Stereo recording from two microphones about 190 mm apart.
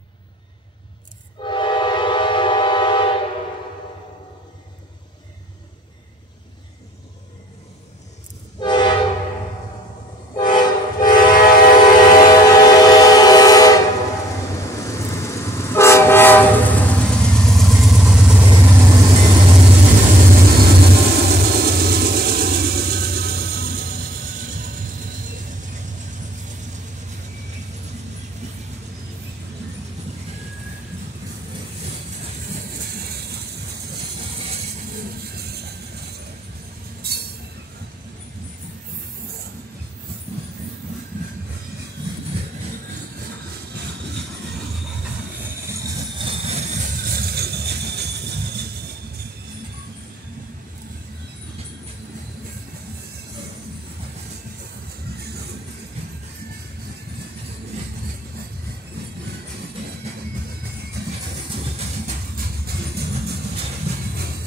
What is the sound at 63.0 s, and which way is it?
Vehicle, 55° right (ahead or behind).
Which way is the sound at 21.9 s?
55° right (ahead or behind).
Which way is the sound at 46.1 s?
30° right (ahead or behind).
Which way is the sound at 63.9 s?
60° right (ahead or behind).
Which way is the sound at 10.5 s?
20° left (ahead or behind).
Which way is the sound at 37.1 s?
55° right (ahead or behind).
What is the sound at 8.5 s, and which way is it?
Train horn, 25° left (ahead or behind).